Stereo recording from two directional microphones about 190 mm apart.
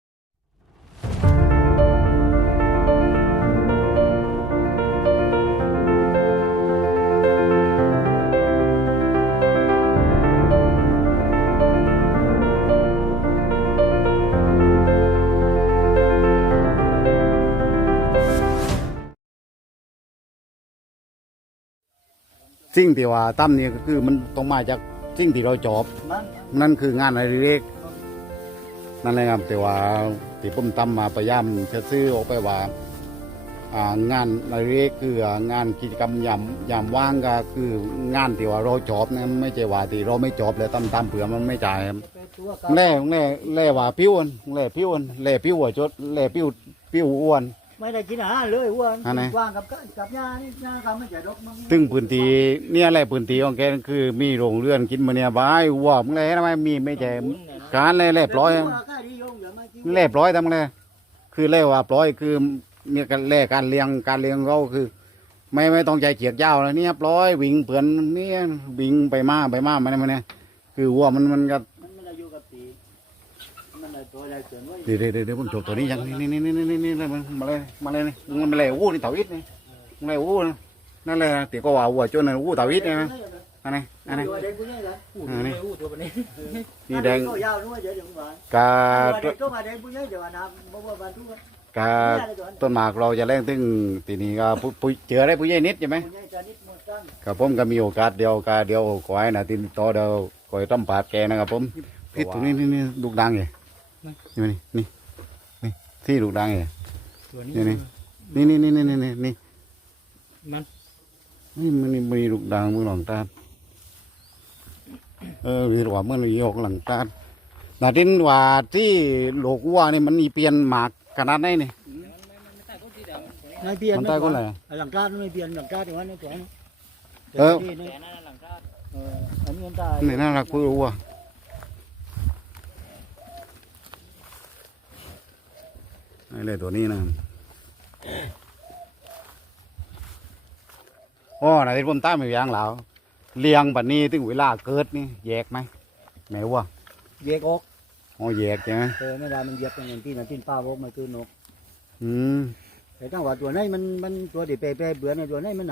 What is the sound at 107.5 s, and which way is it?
Speech, 10° right (ahead or behind).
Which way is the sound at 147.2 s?
50° left (ahead or behind).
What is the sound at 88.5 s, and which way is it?
Speech, 10° right (ahead or behind).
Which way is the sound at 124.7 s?
65° right (ahead or behind).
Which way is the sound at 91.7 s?
10° right (ahead or behind).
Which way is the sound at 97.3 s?
5° right (ahead or behind).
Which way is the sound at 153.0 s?
60° left (ahead or behind).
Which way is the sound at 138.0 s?
35° left (ahead or behind).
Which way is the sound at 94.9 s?
15° right (ahead or behind).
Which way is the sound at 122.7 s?
55° left (ahead or behind).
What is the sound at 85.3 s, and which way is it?
Speech, 10° left (ahead or behind).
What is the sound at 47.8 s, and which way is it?
Speech, 40° left (ahead or behind).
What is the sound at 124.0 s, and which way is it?
Speech, 25° left (ahead or behind).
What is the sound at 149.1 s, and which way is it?
Speech, 45° left (ahead or behind).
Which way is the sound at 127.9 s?
35° left (ahead or behind).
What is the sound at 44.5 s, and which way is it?
Speech, 25° left (ahead or behind).